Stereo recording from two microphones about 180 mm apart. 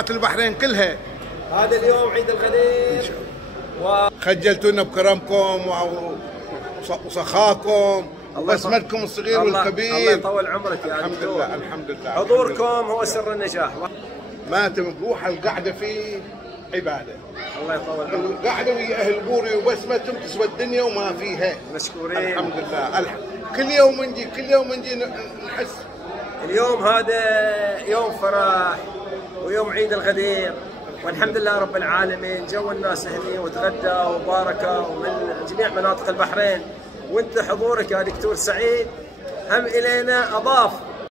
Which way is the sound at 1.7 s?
35° left (ahead or behind).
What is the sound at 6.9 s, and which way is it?
A man's voice, 5° right (ahead or behind).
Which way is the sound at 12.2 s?
15° left (ahead or behind).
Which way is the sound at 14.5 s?
Centre (ahead or behind).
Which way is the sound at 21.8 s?
15° left (ahead or behind).